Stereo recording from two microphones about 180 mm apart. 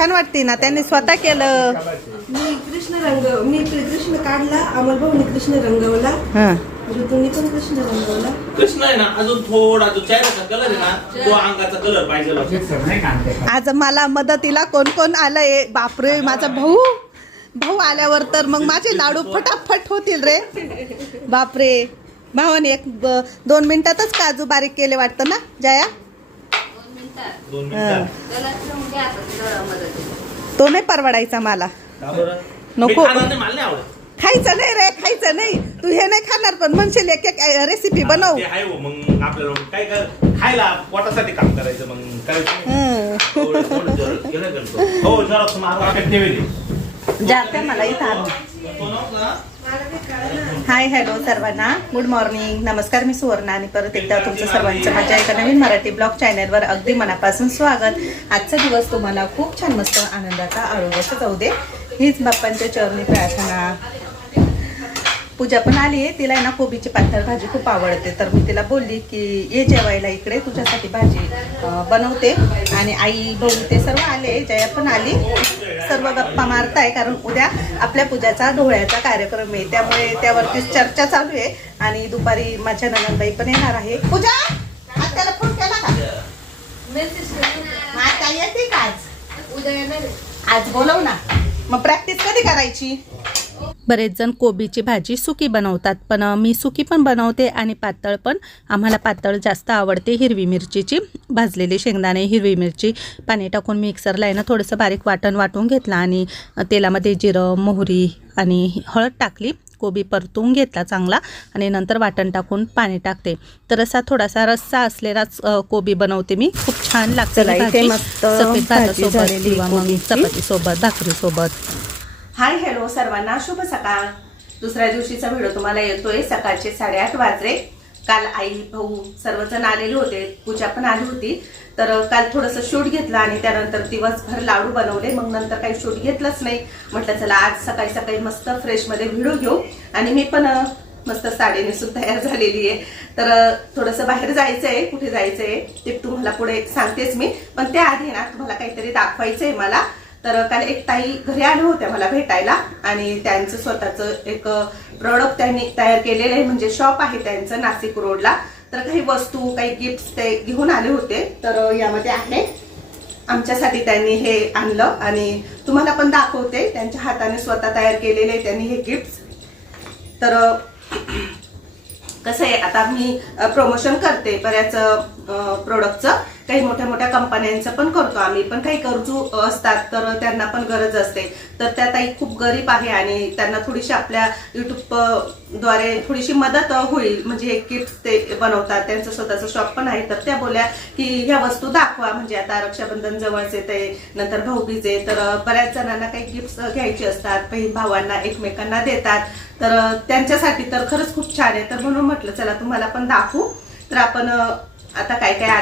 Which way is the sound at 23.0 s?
20° right (ahead or behind).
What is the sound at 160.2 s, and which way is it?
A woman's voice, 5° left (ahead or behind).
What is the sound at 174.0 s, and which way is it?
A woman's voice, 5° left (ahead or behind).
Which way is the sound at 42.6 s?
15° right (ahead or behind).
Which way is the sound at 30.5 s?
15° right (ahead or behind).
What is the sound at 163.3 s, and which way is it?
A woman's voice, 5° left (ahead or behind).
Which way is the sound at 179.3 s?
5° left (ahead or behind).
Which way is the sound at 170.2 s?
5° left (ahead or behind).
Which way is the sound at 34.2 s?
10° right (ahead or behind).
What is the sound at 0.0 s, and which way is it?
A woman's voice, 15° right (ahead or behind).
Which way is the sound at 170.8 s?
Centre (ahead or behind).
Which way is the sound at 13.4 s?
20° right (ahead or behind).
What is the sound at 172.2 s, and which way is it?
A woman's voice, 5° left (ahead or behind).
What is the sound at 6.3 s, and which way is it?
A woman's voice, 10° right (ahead or behind).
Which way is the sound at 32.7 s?
5° right (ahead or behind).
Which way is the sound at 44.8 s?
20° right (ahead or behind).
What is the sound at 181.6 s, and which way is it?
A woman's voice, 5° left (ahead or behind).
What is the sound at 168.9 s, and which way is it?
A woman's voice, centre (ahead or behind).